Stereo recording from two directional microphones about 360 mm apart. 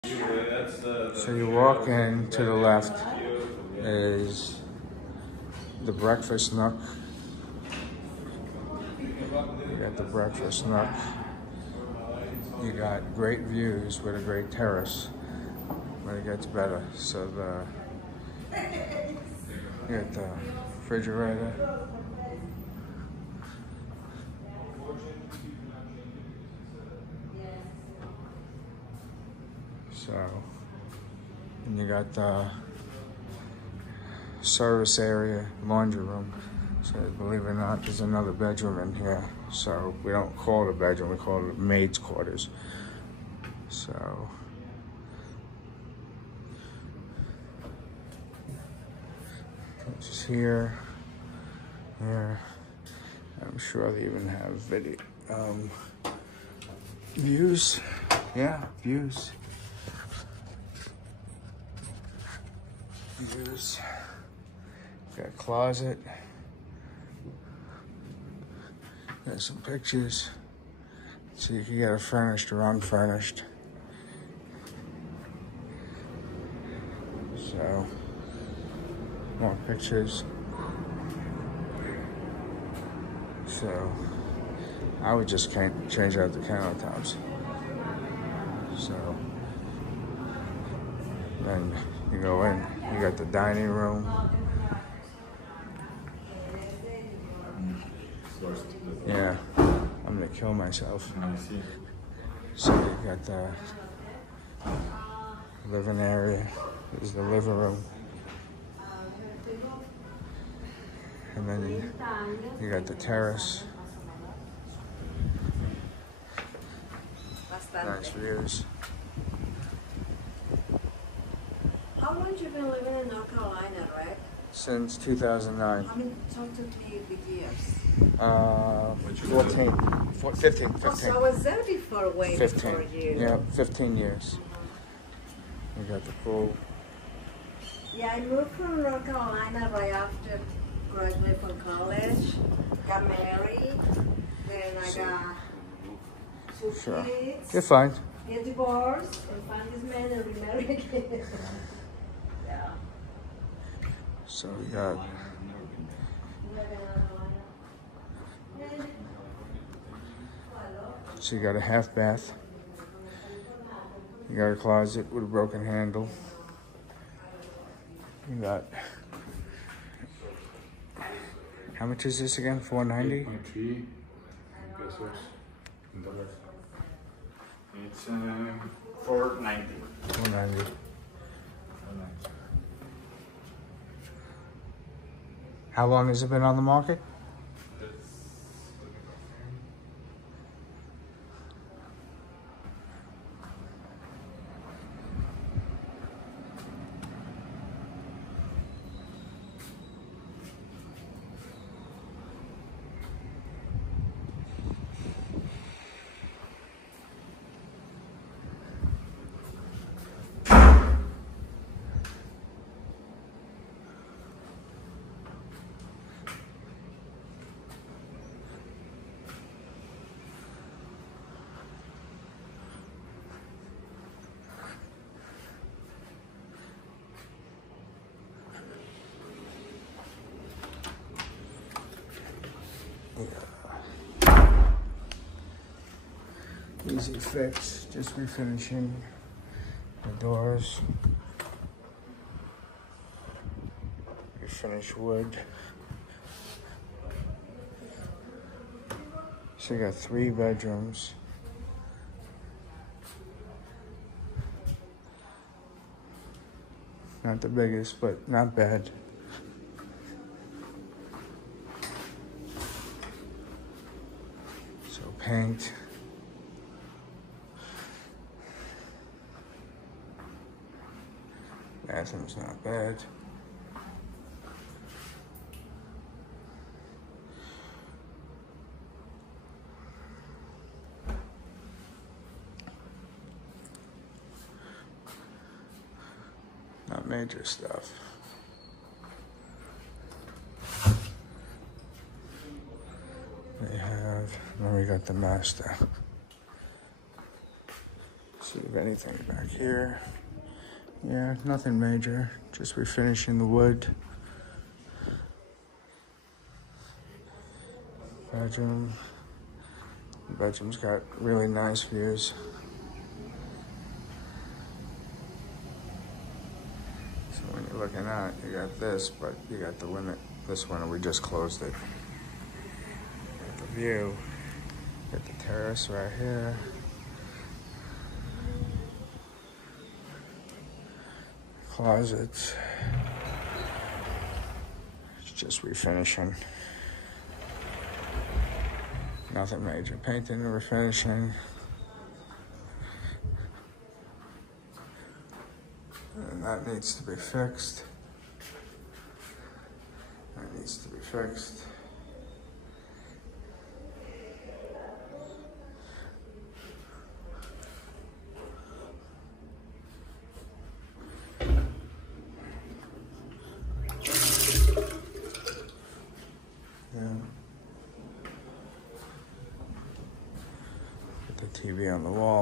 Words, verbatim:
So you walk in, to the left is the breakfast nook. You got the breakfast nook. You got great views with a great terrace, but it gets better. So the you got the refrigerator. So, and you got the service area, laundry room. So believe it or not, there's another bedroom in here. So we don't call it a bedroom, we call it maid's quarters. So, just here, here. I'm sure they even have video, um, views. Yeah, views. Views. Got a closet. Got some pictures. So you can get it furnished or unfurnished. So, more pictures. So, I would just can't change out the countertops. So, then you go in, you got the dining room. Yeah, I'm gonna kill myself. So you got the living area, this is the living room. And then you, you got the terrace. Nice views. How long have you been living in North Carolina, right? Since two thousand nine. How many total big years? Uh, fourteen, fifteen, fifteen. Oh, so I was there before, way fifteen. Before you. Yeah, fifteen years. We got the pool. Yeah, I moved from North Carolina right after graduating from college. Got married. Then I so, got two sure. kids. You're fine. Get divorced and find this man and remarry again. Yeah. So we got. So you got a half bath. You got a closet with a broken handle. You got. How much is this again? four ninety. It's um, four ninety. four ninety. How long has it been on the market? Easy fix, just refinishing the doors. Refinish wood. So you got three bedrooms. Not the biggest, but not bad. So paint. Bathroom's not bad. Not major stuff. They have, then we got the master. See if anything back here. Yeah, nothing major, just refinishing the wood. Bedroom. The bedroom's got really nice views. So when you're looking at, you got this, but you got the window. This window, we just closed it. Got the view. Got the terrace right here. Closets. It's just refinishing. Nothing major. Painting and refinishing. And that needs to be fixed. That needs to be fixed. T V on the wall.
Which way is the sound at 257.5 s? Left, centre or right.
Centre.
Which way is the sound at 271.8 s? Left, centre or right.
Centre.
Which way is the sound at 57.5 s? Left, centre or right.
Centre.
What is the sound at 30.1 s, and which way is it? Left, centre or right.
Speech, left.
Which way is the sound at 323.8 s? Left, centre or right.
Centre.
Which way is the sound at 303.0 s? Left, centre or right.
Left.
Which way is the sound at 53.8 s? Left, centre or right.
Left.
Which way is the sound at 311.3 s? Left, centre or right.
Centre.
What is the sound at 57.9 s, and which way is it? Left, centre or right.
Drawer open or close, centre.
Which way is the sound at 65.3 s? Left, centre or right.
Centre.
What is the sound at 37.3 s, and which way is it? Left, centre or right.
Speech, centre.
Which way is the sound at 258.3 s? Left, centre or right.
Left.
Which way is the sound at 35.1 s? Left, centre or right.
Centre.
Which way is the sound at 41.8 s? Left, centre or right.
Centre.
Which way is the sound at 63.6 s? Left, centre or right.
Centre.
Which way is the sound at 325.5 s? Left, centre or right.
Centre.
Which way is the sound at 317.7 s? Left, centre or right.
Centre.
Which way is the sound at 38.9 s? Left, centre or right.
Centre.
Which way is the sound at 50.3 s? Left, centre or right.
Centre.